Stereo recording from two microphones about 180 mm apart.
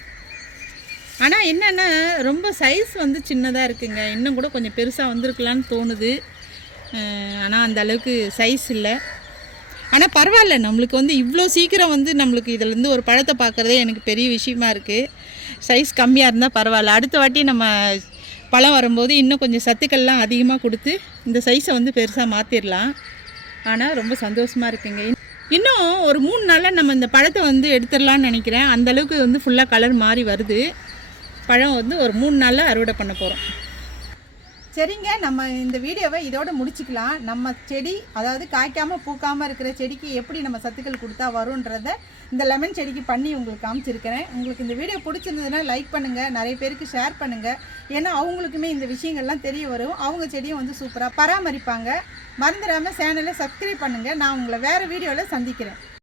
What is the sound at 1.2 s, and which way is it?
A woman's voice, 90° right.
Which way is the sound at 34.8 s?
20° right (ahead or behind).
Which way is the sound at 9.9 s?
50° right (ahead or behind).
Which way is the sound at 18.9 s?
60° right (ahead or behind).